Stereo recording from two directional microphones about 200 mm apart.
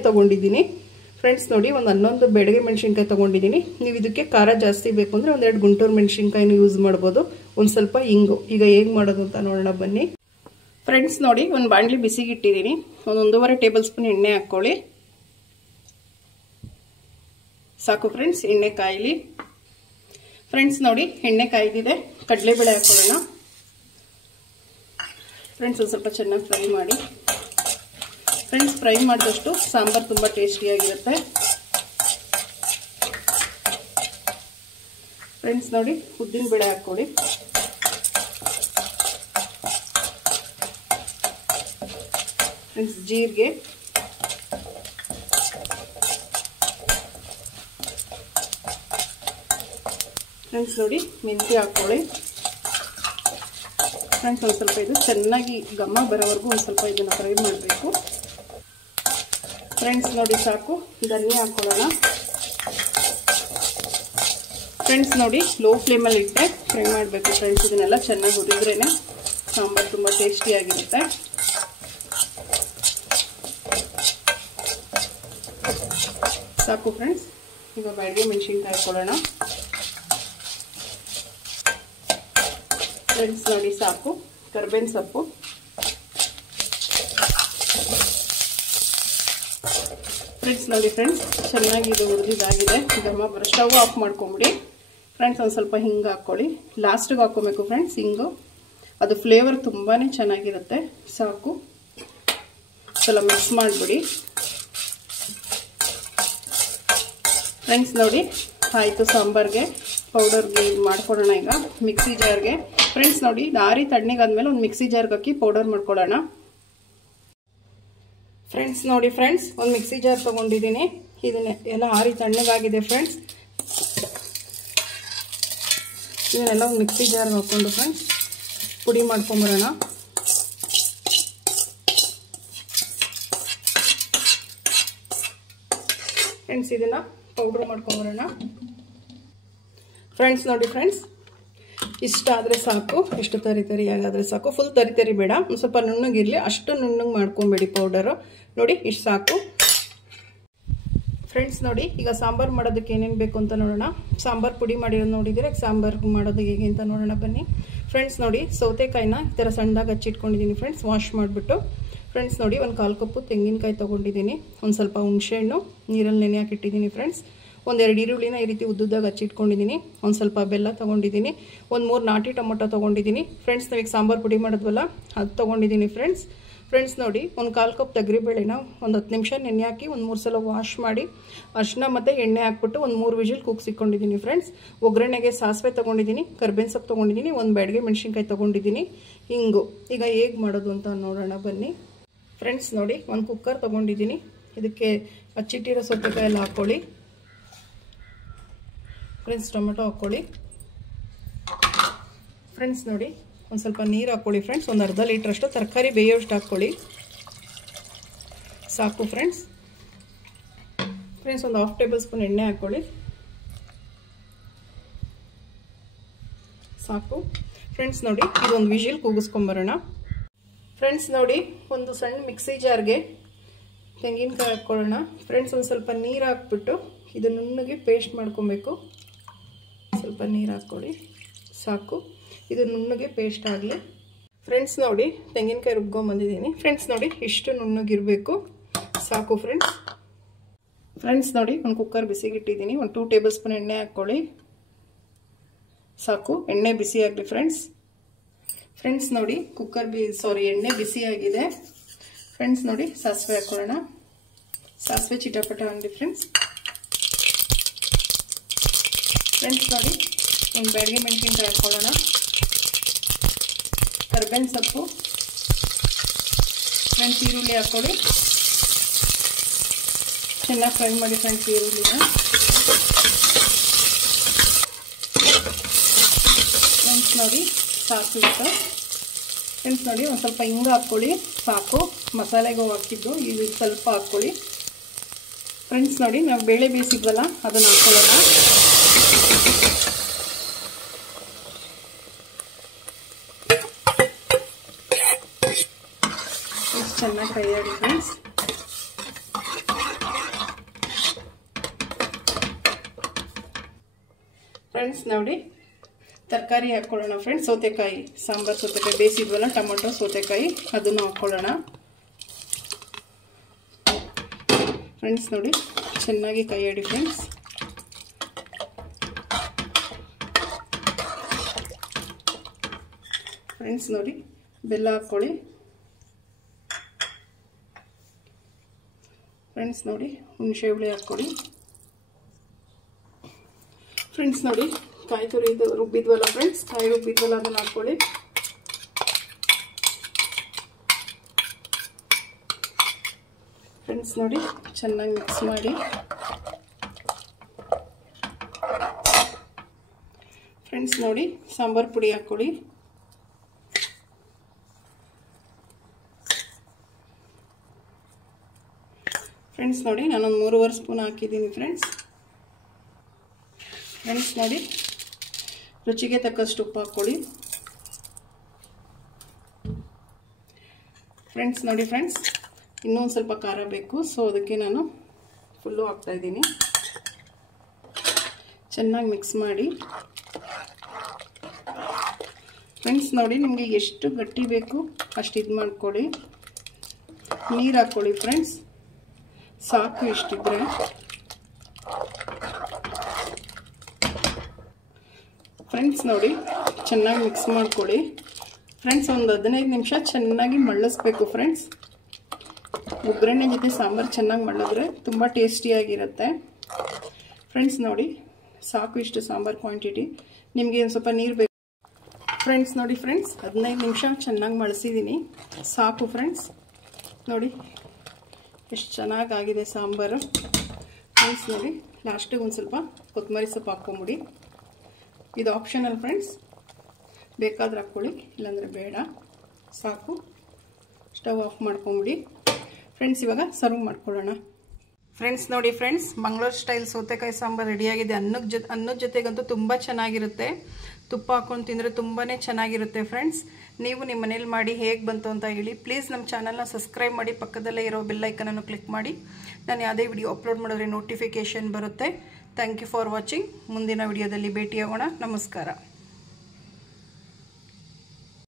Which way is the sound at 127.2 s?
25° left (ahead or behind).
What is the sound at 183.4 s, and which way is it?
A woman's voice, 35° left (ahead or behind).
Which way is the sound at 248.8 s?
40° left (ahead or behind).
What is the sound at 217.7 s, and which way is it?
A woman's voice, 35° left (ahead or behind).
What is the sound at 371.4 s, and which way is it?
Speech, 40° left (ahead or behind).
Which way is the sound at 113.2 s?
30° left (ahead or behind).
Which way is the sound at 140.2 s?
30° left (ahead or behind).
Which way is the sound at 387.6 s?
40° left (ahead or behind).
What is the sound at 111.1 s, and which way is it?
Speech, 30° left (ahead or behind).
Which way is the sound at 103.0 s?
40° left (ahead or behind).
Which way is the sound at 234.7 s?
25° left (ahead or behind).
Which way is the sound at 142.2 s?
30° left (ahead or behind).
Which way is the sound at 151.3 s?
40° left (ahead or behind).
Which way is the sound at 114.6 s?
35° left (ahead or behind).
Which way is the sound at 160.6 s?
40° left (ahead or behind).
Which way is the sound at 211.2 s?
45° left (ahead or behind).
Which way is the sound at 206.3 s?
40° left (ahead or behind).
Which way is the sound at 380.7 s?
10° right (ahead or behind).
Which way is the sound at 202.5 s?
45° left (ahead or behind).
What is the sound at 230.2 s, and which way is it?
A woman's voice, 40° left (ahead or behind).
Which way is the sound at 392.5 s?
10° right (ahead or behind).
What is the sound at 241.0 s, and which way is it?
A woman's voice, 35° left (ahead or behind).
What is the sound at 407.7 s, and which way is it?
A woman's voice, 35° left (ahead or behind).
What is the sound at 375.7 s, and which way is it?
Speech, 25° left (ahead or behind).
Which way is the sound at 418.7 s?
35° left (ahead or behind).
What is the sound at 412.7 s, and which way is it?
Speech, 35° left (ahead or behind).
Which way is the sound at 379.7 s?
10° right (ahead or behind).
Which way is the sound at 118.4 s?
35° left (ahead or behind).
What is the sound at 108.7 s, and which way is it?
Speech, 35° left (ahead or behind).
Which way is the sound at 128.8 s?
20° left (ahead or behind).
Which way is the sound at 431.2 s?
45° left (ahead or behind).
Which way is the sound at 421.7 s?
40° left (ahead or behind).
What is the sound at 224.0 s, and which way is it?
A woman's voice, 40° left (ahead or behind).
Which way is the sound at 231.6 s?
40° left (ahead or behind).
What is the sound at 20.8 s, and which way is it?
A woman's voice, 40° left (ahead or behind).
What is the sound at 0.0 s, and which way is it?
A woman's voice, 35° left (ahead or behind).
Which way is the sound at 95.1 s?
35° left (ahead or behind).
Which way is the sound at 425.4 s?
45° left (ahead or behind).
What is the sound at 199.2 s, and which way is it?
Speech, 40° left (ahead or behind).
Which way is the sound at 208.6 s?
40° left (ahead or behind).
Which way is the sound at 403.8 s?
40° left (ahead or behind).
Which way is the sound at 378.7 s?
40° left (ahead or behind).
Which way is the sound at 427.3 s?
45° left (ahead or behind).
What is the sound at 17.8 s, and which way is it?
A woman's voice, 35° left (ahead or behind).